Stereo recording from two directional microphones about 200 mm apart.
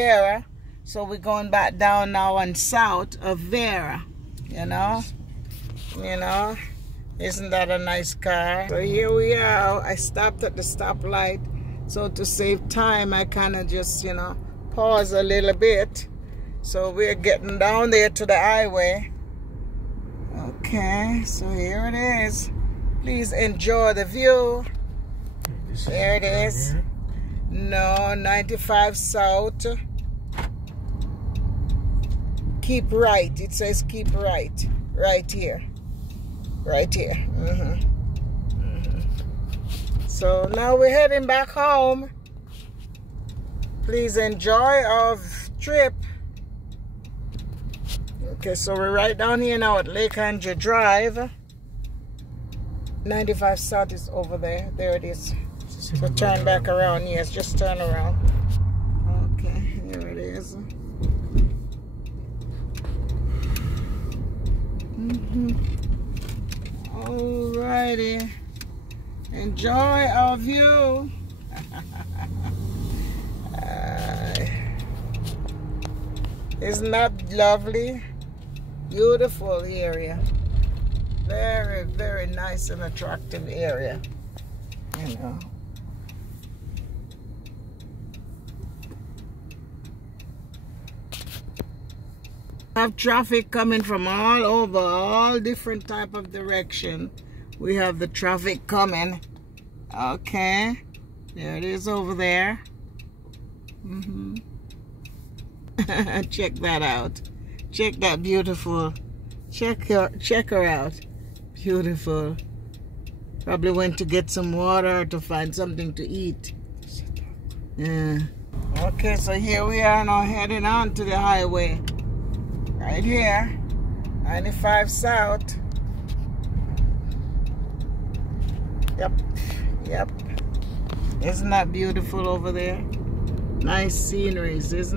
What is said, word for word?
Vera. So we're going back down now and south of Vera, you know, you know, isn't that a nice car? So here we are. I stopped at the stoplight. So to save time, I kind of just, you know, pause a little bit. So we're getting down there to the highway. Okay, so here it is. Please enjoy the view. There it is. No, ninety-five South. Keep right. It says keep right. Right here. Right here. Mm-hmm. Mm-hmm. So now we're heading back home. Please enjoy our trip. Okay, so we're right down here now at Lake Andrew Drive. ninety-five South is over there. There it is. So turn back around. Yes, just turn around. Okay, here it is. Mm-hmm. Alrighty. Enjoy our view. uh, isn't that lovely? Beautiful area. Very, very nice and attractive area. You know. Have traffic coming from all over, all different type of direction. We have the traffic coming. Okay, there it is over there. Mm-hmm. Check that out. Check that beautiful. Check her, check her out. Beautiful. Probably went to get some water to find something to eat. Yeah. Okay, so here we are now heading on to the highway. Right here, ninety-five South. Yep, yep. Isn't that beautiful over there? Nice sceneries, isn't it?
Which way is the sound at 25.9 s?
15° left (ahead or behind).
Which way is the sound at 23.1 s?
20° left (ahead or behind).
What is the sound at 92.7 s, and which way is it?
Speech, 10° left (ahead or behind).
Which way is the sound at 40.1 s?
25° left (ahead or behind).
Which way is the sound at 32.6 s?
40° left (ahead or behind).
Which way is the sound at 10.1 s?
40° left (ahead or behind).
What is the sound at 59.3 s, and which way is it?
Music, 10° left (ahead or behind).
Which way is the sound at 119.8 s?
10° left (ahead or behind).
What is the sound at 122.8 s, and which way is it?
Speech, 10° left (ahead or behind).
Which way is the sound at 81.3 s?
20° left (ahead or behind).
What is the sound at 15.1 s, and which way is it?
Speech, centre (ahead or behind).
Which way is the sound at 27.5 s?
25° left (ahead or behind).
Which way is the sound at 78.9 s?
25° left (ahead or behind).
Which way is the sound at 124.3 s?
15° left (ahead or behind).